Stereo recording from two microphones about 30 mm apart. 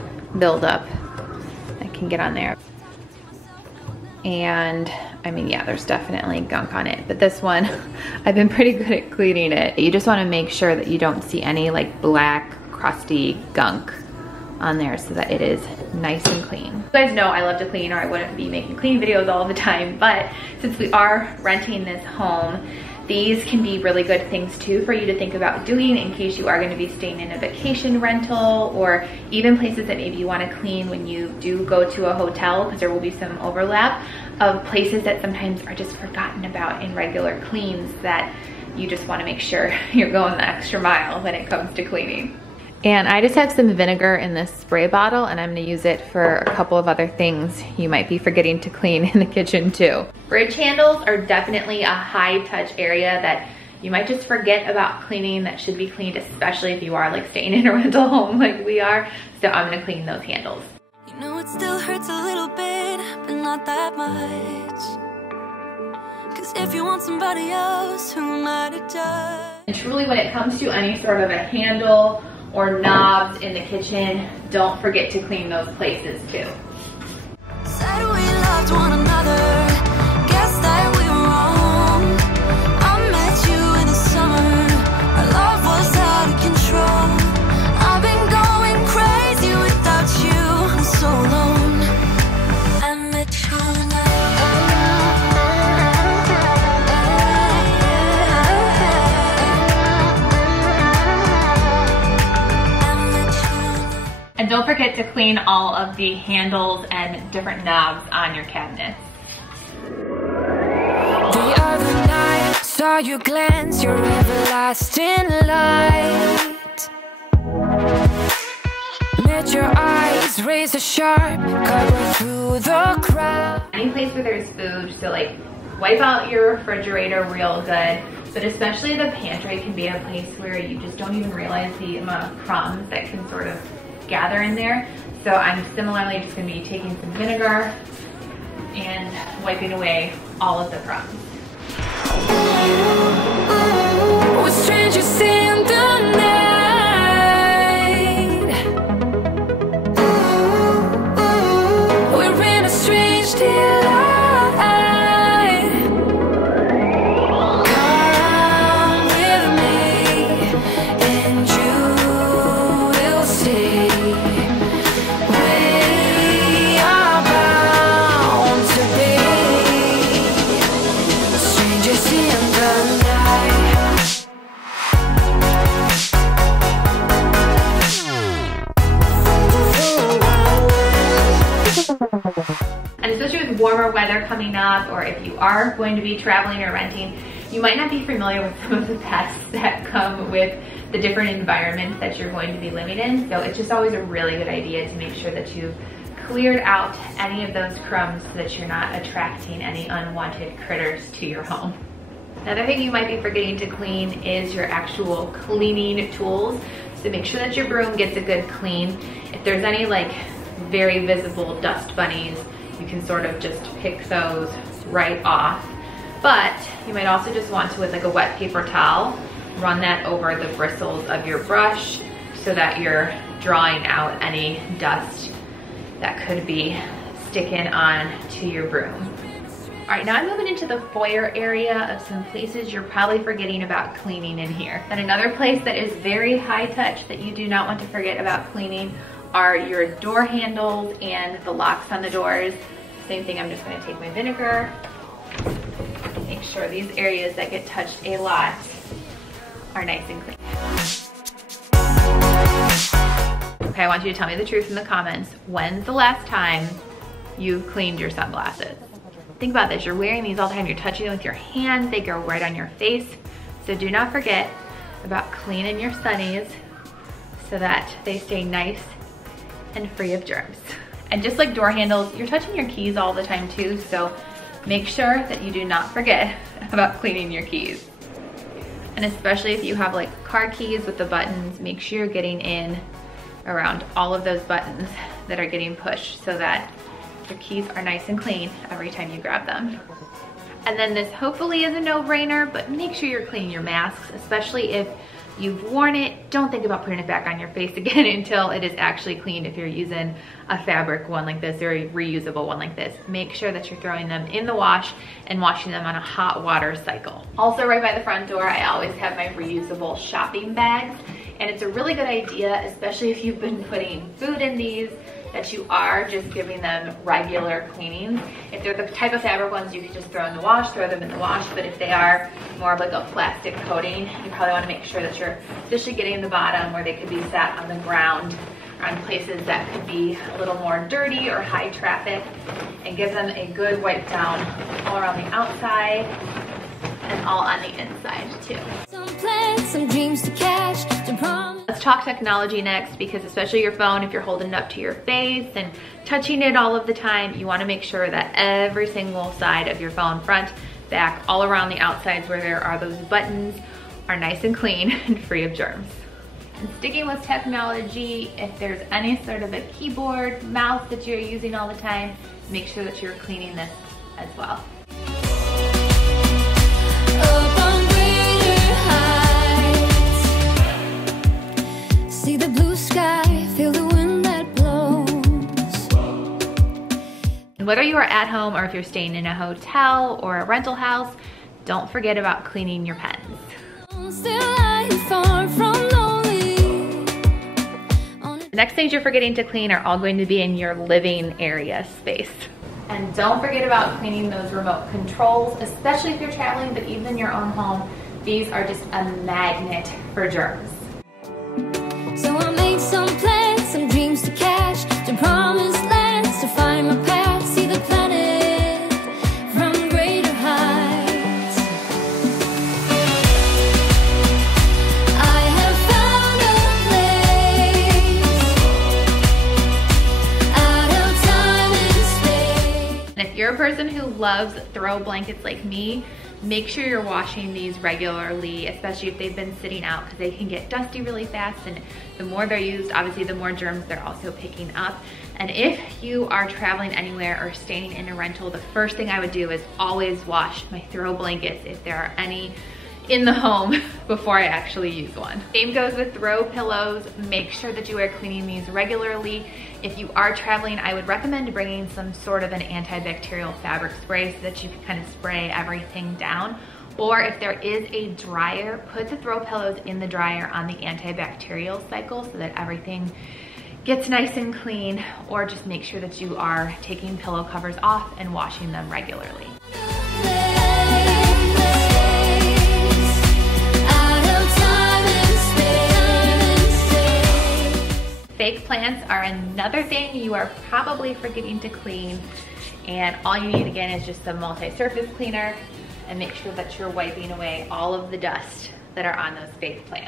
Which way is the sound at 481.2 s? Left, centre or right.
Centre.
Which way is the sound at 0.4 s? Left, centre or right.
Centre.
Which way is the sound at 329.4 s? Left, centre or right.
Centre.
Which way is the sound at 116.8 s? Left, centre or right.
Centre.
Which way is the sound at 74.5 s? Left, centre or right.
Left.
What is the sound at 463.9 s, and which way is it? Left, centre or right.
A woman's voice, left.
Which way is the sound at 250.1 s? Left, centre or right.
Centre.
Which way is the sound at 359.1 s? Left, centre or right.
Centre.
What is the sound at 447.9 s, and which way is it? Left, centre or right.
A woman's voice, centre.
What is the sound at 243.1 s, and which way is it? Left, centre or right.
A woman's voice, left.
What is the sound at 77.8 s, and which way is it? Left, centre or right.
Music, centre.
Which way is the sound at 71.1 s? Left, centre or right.
Centre.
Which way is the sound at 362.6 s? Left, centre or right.
Right.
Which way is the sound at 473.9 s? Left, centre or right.
Centre.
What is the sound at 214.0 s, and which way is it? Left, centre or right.
A woman's voice, centre.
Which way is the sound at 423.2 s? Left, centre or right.
Centre.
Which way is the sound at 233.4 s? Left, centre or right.
Centre.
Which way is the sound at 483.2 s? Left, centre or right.
Left.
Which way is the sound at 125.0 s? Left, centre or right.
Left.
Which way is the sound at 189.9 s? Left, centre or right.
Left.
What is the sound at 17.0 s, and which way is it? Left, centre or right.
A woman's voice, right.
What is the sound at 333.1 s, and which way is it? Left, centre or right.
A woman's voice, right.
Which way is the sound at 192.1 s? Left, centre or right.
Left.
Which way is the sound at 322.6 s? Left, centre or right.
Right.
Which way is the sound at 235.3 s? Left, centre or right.
Left.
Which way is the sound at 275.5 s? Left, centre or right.
Centre.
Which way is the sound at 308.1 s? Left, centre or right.
Centre.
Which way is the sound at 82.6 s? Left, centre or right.
Centre.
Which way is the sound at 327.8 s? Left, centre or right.
Right.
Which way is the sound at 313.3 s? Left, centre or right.
Right.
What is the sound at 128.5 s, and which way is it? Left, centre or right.
A woman's voice, left.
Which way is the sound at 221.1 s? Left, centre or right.
Centre.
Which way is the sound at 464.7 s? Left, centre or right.
Centre.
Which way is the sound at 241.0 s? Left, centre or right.
Left.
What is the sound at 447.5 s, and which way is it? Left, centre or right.
A woman's voice, left.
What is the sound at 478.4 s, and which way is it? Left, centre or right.
A woman's voice, left.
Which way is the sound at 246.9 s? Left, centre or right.
Centre.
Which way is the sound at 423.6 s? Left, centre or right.
Centre.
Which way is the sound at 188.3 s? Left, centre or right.
Left.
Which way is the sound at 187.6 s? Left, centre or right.
Centre.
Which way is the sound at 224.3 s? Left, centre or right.
Centre.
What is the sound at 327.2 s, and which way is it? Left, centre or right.
A woman's voice, right.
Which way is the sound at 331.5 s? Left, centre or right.
Centre.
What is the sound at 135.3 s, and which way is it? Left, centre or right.
A woman's voice, left.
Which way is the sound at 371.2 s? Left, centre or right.
Centre.